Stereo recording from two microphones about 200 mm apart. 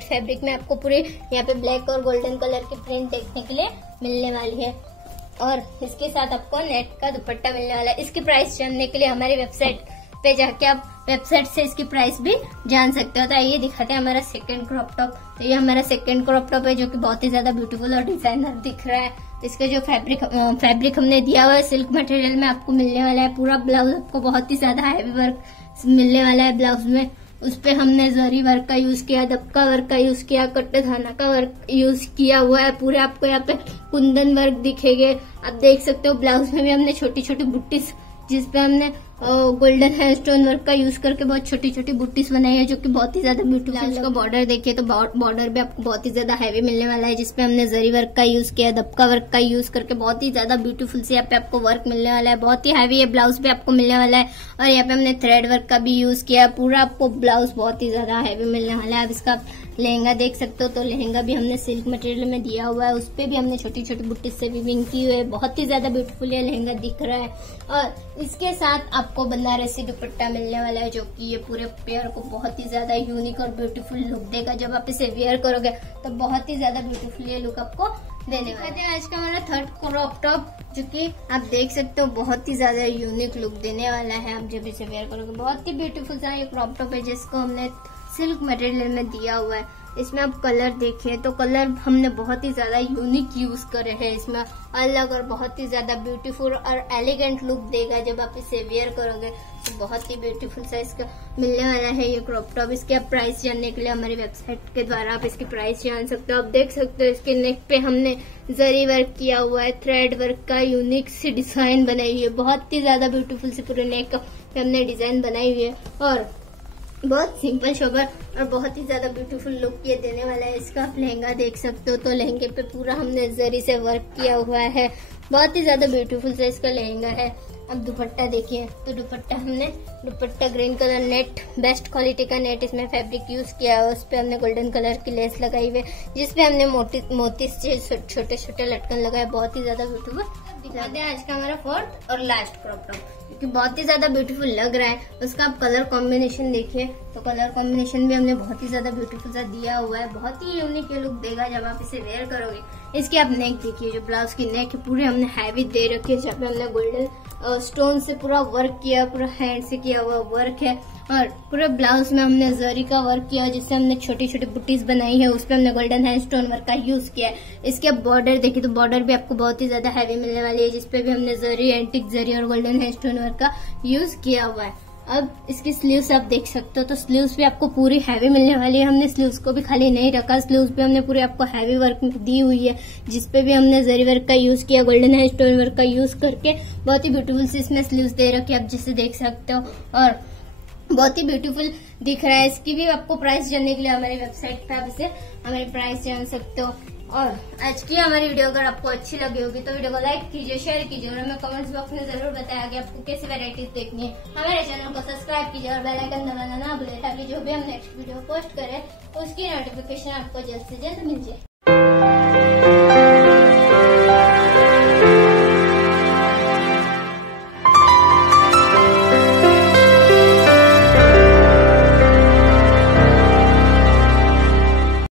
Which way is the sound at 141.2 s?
35° left (ahead or behind).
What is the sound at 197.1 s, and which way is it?
A woman's voice, 55° left (ahead or behind).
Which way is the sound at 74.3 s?
55° left (ahead or behind).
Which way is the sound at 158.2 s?
30° left (ahead or behind).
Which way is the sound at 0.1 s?
40° left (ahead or behind).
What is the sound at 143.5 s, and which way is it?
A woman's voice, 55° left (ahead or behind).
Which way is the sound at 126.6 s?
55° left (ahead or behind).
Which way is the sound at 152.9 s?
45° left (ahead or behind).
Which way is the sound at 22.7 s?
40° left (ahead or behind).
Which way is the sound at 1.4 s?
25° left (ahead or behind).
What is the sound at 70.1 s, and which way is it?
A woman's voice, 55° left (ahead or behind).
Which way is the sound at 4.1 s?
30° left (ahead or behind).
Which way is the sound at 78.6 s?
45° left (ahead or behind).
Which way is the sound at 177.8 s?
40° left (ahead or behind).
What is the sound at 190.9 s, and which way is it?
A woman's voice, 45° left (ahead or behind).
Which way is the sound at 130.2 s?
55° left (ahead or behind).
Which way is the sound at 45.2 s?
45° left (ahead or behind).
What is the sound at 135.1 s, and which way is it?
A woman's voice, 50° left (ahead or behind).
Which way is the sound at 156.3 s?
25° left (ahead or behind).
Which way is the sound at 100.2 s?
55° left (ahead or behind).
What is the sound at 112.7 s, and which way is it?
A woman's voice, 35° left (ahead or behind).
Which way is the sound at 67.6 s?
20° left (ahead or behind).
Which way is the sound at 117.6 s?
40° left (ahead or behind).